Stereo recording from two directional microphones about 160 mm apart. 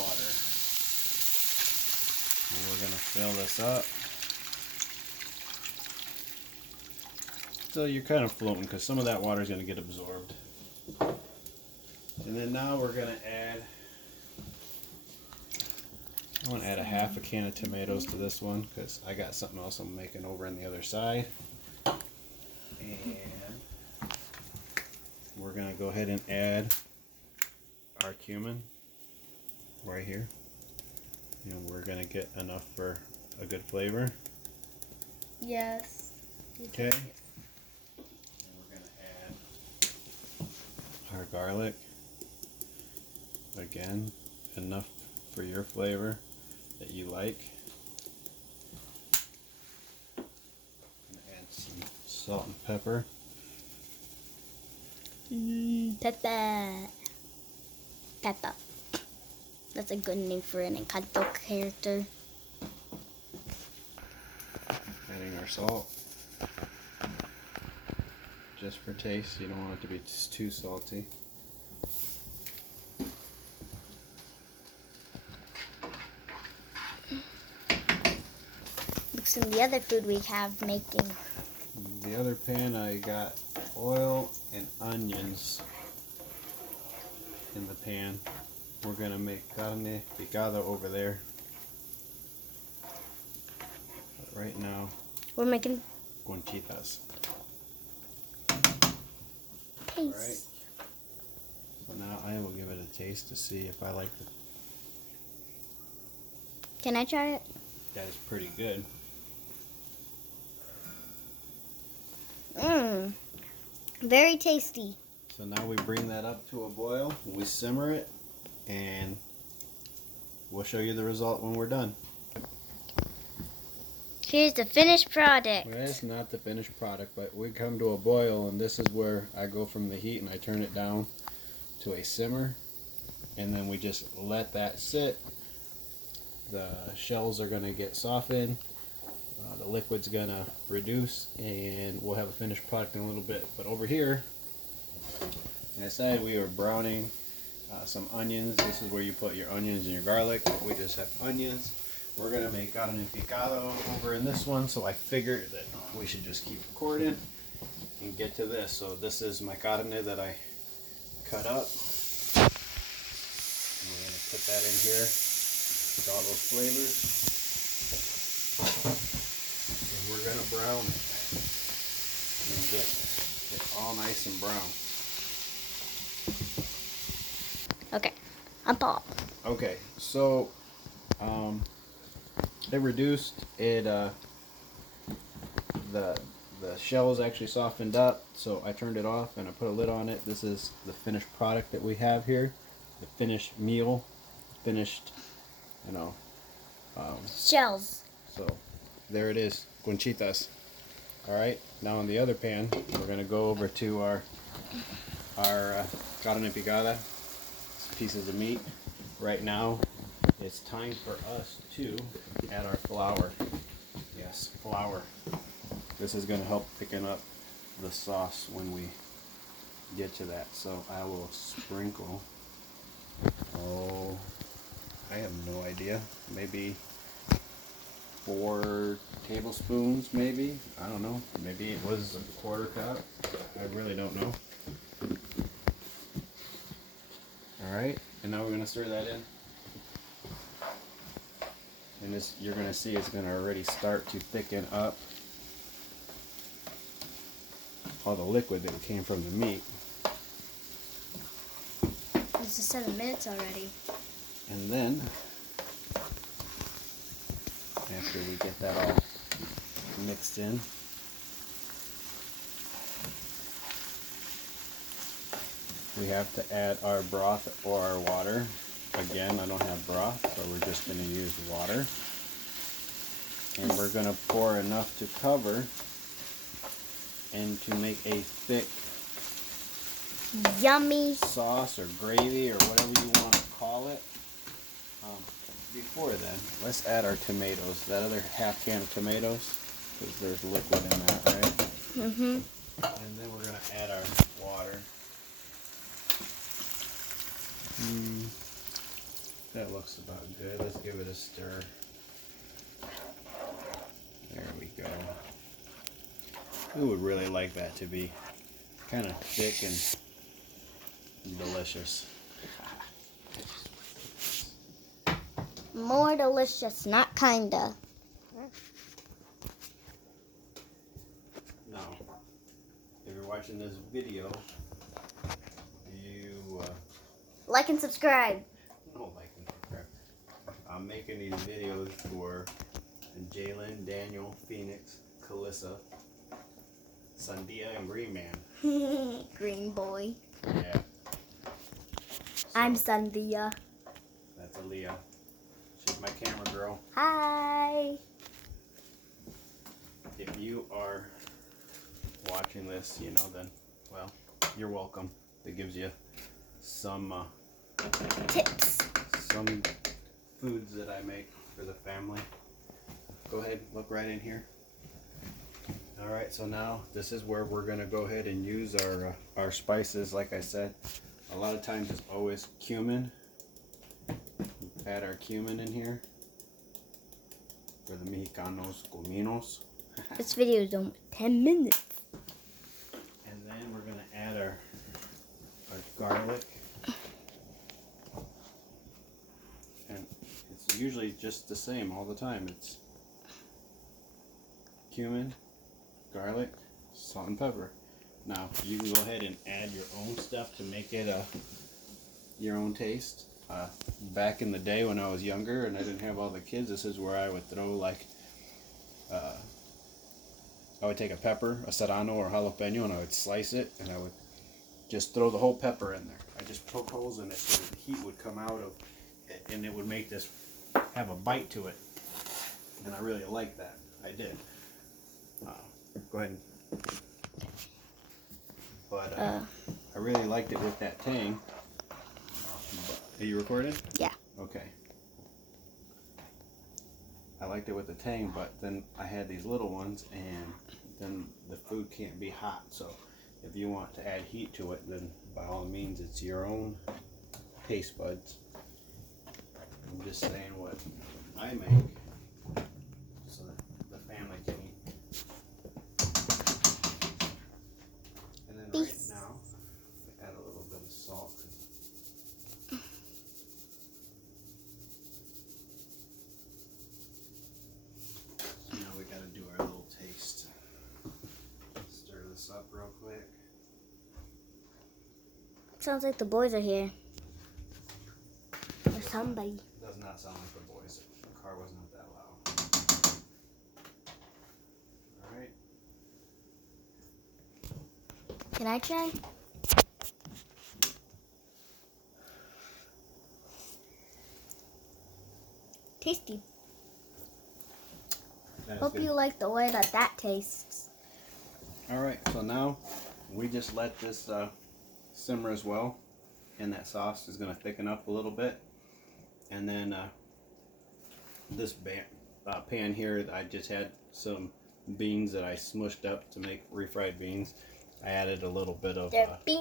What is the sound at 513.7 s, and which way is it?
Speech, 35° left (ahead or behind).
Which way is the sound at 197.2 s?
Centre (ahead or behind).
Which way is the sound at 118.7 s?
35° left (ahead or behind).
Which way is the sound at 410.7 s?
55° left (ahead or behind).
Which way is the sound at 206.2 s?
40° left (ahead or behind).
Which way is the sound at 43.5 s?
40° left (ahead or behind).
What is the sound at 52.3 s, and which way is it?
Speech, 35° left (ahead or behind).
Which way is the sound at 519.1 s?
20° left (ahead or behind).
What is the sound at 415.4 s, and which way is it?
Speech, 5° right (ahead or behind).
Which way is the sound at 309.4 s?
5° left (ahead or behind).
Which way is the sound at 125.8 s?
40° left (ahead or behind).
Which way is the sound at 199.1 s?
60° left (ahead or behind).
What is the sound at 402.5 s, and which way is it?
Speech, 5° left (ahead or behind).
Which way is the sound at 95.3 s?
Centre (ahead or behind).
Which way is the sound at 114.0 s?
50° left (ahead or behind).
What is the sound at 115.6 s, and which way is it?
Speech, 25° left (ahead or behind).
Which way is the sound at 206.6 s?
50° left (ahead or behind).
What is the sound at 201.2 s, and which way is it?
Stir, 45° left (ahead or behind).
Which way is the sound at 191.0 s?
25° left (ahead or behind).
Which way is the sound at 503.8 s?
10° left (ahead or behind).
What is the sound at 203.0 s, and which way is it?
Speech, 40° left (ahead or behind).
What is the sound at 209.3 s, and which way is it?
Speech, 30° left (ahead or behind).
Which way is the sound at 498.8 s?
20° left (ahead or behind).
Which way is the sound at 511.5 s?
25° left (ahead or behind).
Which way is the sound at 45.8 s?
40° left (ahead or behind).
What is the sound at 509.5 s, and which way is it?
Speech, 30° left (ahead or behind).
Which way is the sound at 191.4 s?
40° left (ahead or behind).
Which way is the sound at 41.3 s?
40° left (ahead or behind).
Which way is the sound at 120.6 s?
30° left (ahead or behind).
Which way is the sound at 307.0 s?
55° left (ahead or behind).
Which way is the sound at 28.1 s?
10° right (ahead or behind).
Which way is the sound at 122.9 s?
Centre (ahead or behind).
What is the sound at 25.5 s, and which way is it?
Speech, 55° left (ahead or behind).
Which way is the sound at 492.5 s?
45° left (ahead or behind).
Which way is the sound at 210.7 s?
30° left (ahead or behind).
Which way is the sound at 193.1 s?
40° left (ahead or behind).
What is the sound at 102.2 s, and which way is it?
Speech, 50° left (ahead or behind).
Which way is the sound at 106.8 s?
Centre (ahead or behind).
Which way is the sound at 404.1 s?
35° left (ahead or behind).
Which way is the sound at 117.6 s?
40° left (ahead or behind).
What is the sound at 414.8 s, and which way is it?
Speech, 15° right (ahead or behind).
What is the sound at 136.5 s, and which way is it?
Speech, 45° left (ahead or behind).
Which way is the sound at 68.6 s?
45° left (ahead or behind).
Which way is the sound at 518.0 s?
60° left (ahead or behind).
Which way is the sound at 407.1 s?
45° left (ahead or behind).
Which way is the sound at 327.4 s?
Centre (ahead or behind).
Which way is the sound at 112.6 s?
10° left (ahead or behind).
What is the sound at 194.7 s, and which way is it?
Stir, 40° left (ahead or behind).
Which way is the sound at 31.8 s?
55° left (ahead or behind).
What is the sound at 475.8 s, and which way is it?
A woman's voice, 20° right (ahead or behind).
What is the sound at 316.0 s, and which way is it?
A woman's voice, 15° left (ahead or behind).